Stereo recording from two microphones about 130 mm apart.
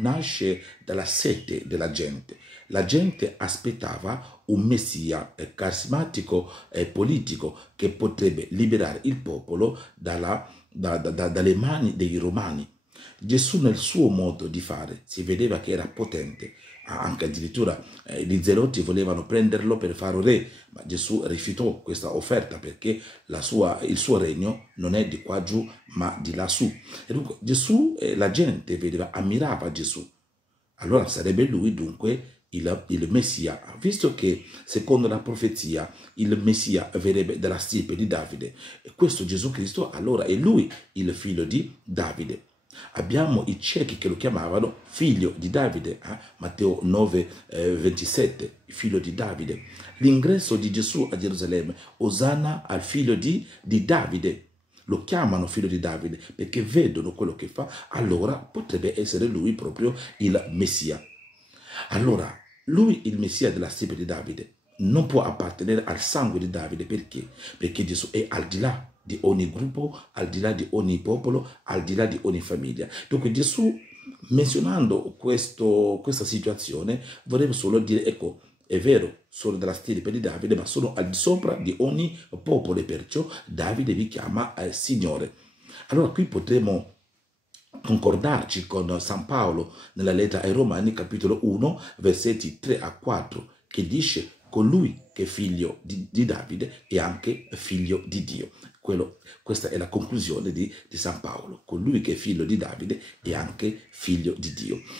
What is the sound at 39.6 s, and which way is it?
Speech, 40° right (ahead or behind).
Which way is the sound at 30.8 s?
40° right (ahead or behind).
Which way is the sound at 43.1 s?
40° right (ahead or behind).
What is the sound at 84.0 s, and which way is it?
Speech, 40° right (ahead or behind).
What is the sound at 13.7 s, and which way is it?
Speech, 10° right (ahead or behind).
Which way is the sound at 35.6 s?
40° right (ahead or behind).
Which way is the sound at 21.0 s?
40° right (ahead or behind).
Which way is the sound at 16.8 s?
35° right (ahead or behind).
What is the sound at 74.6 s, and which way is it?
Speech, 40° right (ahead or behind).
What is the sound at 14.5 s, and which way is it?
Speech, 40° right (ahead or behind).